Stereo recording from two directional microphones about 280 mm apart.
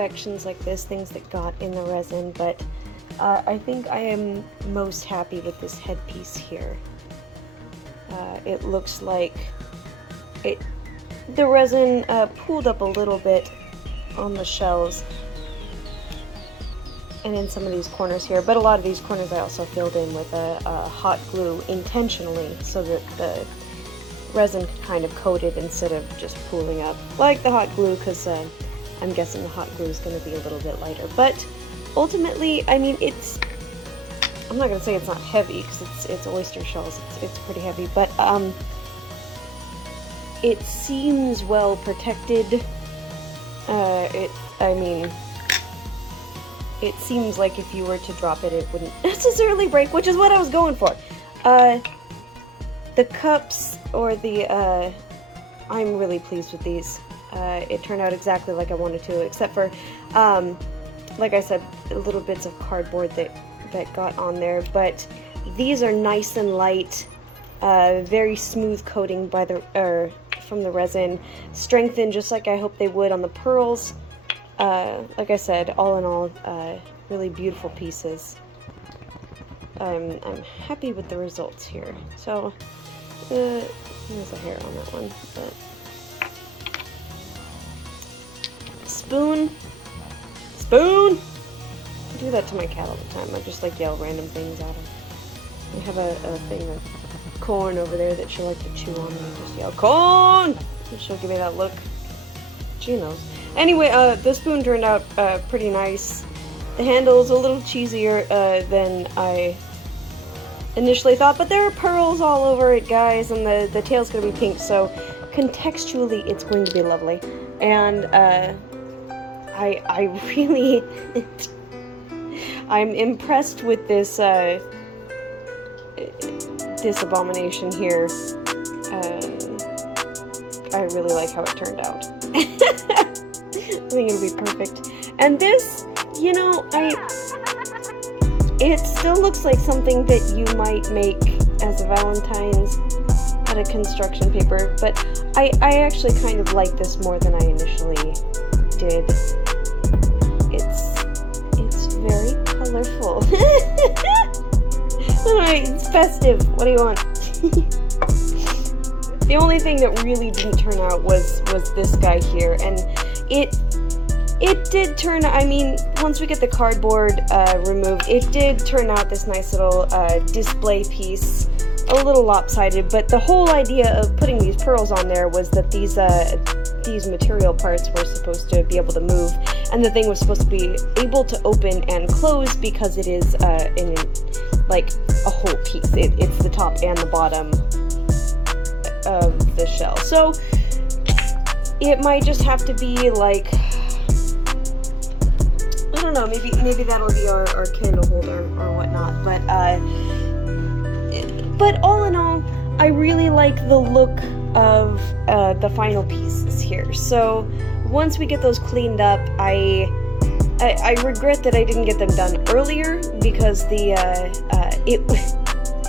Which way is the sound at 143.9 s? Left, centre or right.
Centre.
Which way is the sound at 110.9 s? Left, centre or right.
Right.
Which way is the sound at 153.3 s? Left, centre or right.
Right.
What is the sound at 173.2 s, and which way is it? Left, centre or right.
Speech, centre.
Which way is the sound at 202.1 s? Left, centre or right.
Right.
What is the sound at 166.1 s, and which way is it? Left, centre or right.
Music, centre.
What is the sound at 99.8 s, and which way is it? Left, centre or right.
Speech, right.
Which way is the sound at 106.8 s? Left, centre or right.
Right.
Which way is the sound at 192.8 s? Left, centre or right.
Centre.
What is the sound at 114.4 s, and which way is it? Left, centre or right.
Speech, centre.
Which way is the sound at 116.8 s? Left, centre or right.
Right.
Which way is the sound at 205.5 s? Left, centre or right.
Right.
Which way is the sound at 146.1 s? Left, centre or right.
Centre.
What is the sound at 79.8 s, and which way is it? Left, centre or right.
Speech, right.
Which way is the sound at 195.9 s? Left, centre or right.
Centre.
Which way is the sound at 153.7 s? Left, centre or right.
Centre.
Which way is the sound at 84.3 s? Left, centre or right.
Centre.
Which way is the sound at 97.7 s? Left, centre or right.
Centre.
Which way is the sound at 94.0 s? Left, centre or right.
Centre.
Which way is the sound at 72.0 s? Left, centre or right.
Right.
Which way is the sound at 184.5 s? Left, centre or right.
Centre.